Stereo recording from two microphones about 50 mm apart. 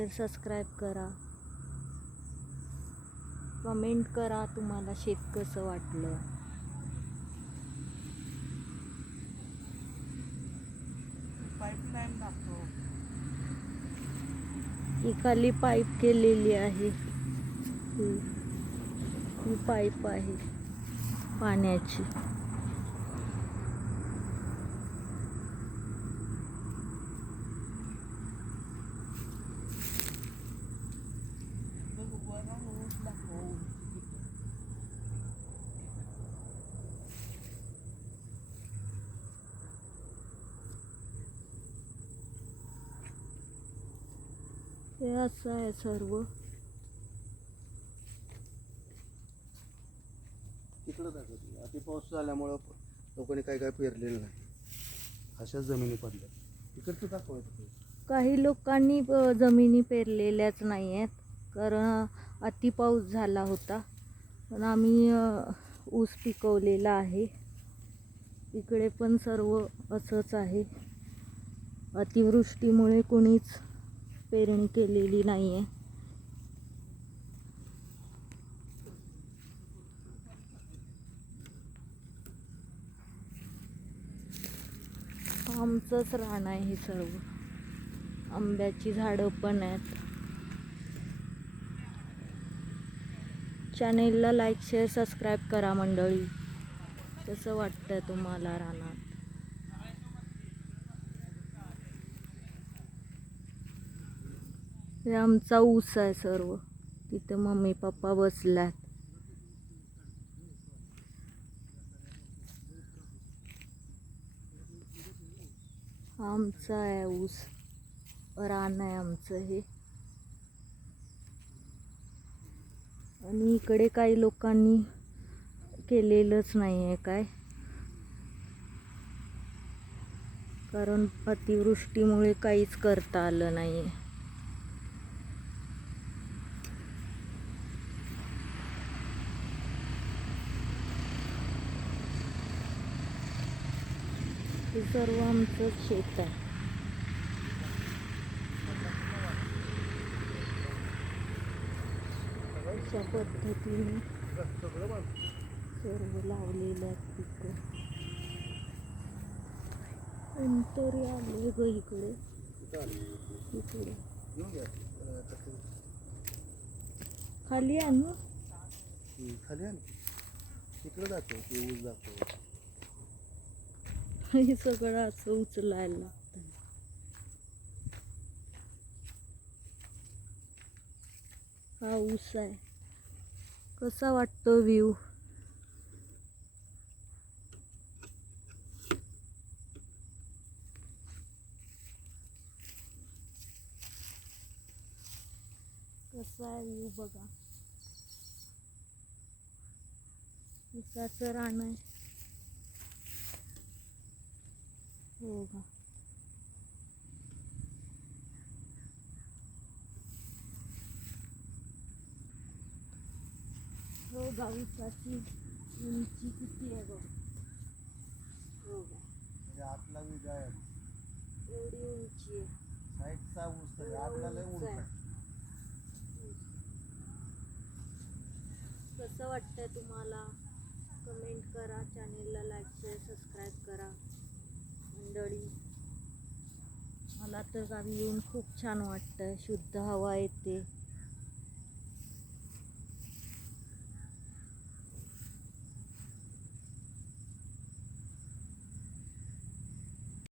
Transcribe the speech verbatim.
Subscribe करा, comment करा तुम्हाला शेत कसं वाटलं. पाईपलाईन दाखव. ही खाली पाईप केलेली आहे. ही पाईप आहे पाण्याची. हे असं आहे सर्व. तिकडं दाखवते अति पाऊस झाल्यामुळं लोकांनी काय काय पेरलेलं नाही, अशाच जमिनी पडल्या. तिकडचं दाखवायचं. काही लोकांनी जमिनी पेरलेल्याच नाही आहेत, कारण अति पाऊस झाला होता. पण आम्ही ऊस पिकवलेला आहे. इकडे पण सर्व असंच आहे. अतिवृष्टीमुळे कोणीच पेरणी केलेली नाही आहे. आमचंच रान आहे हे सर्व. आंब्याची झाडं पण आहेत. चॅनेलला लाईक शेअर सबस्क्राईब करा मंडळी. कसं वाटतं तुम्हाला रानात? हे आमचा ऊस आहे सर्व. तिथे मम्मी पप्पा बसल्यात. आमचा आहे ऊस, रान आहे आमचं हे. आणि इकडे काही लोकांनी केलेलंच नाही आहे काय, कारण अतिवृष्टीमुळे काहीच करता आलं नाही आहे. हे सर्व आमचं शेत आहे. अशा पद्धतीने सर्व लावलेलं आहे पिकं. नंतर आले ग इकडे इकडे खाली आणू खाली आण इकडे दाखव. ते ऊस दाखव. हे सगळं असं उचलायला लागतं. हा ऊस आहे. कसा वाटतो व्ह्यू? कसा आहे व्ह्यू बघा. ऊसाचं रान आहे. हो का. हो गा. ऊसाची उंची किती आहे बघ. हो का. आतला विजा आहे एवढी उंची आहे. साईडचा ऊस आहे. आतला लय उंच आहे. कसं वाटतंय तुम्हाला? कमेंट करा. चॅनेलला लाईक शेअर सबस्क्राईब करा मंडळी. मला तर गावी येऊन खूप छान वाटतं. शुद्ध हवा येते.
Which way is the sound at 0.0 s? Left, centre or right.
Centre.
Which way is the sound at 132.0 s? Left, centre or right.
Centre.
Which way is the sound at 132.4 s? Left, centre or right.
Centre.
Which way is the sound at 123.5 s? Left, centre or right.
Centre.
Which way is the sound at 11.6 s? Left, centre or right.
Right.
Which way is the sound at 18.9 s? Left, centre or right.
Left.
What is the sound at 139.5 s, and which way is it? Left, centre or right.
Vehicle, centre.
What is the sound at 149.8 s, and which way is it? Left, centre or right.
Vehicle, centre.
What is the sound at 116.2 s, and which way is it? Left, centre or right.
Speech, right.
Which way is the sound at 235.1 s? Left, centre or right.
Centre.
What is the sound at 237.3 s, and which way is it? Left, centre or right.
Speech, centre.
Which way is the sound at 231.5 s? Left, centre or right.
Centre.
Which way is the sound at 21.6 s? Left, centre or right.
Left.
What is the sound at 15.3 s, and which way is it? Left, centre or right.
Speech, centre.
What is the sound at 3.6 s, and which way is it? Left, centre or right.
Speech, centre.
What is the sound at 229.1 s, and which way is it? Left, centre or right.
Speech, centre.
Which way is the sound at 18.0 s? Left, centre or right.
Left.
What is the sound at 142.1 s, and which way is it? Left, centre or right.
Vehicle, centre.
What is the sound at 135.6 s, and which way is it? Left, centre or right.
Vehicle, centre.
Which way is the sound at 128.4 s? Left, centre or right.
Left.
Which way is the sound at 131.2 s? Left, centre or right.
Right.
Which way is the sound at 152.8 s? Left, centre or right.
Centre.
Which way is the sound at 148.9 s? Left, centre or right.
Right.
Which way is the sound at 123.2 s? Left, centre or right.
Centre.